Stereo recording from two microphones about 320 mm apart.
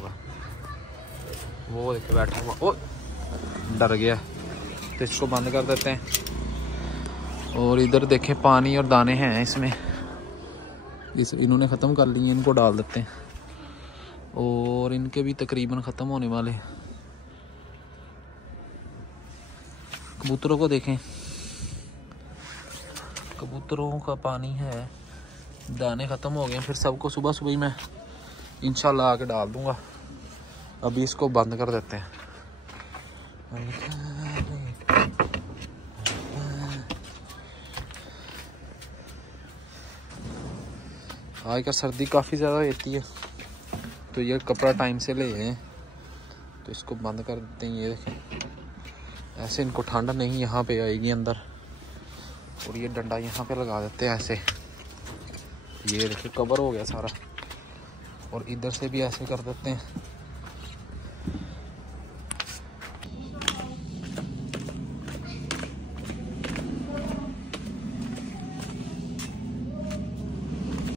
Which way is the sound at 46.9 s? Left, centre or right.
Centre.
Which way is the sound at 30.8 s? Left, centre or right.
Centre.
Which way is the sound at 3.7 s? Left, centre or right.
Centre.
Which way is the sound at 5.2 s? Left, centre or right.
Centre.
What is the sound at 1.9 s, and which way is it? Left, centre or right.
Speech, centre.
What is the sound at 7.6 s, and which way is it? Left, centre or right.
Speech, centre.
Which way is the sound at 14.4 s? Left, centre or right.
Centre.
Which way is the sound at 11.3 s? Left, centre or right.
Centre.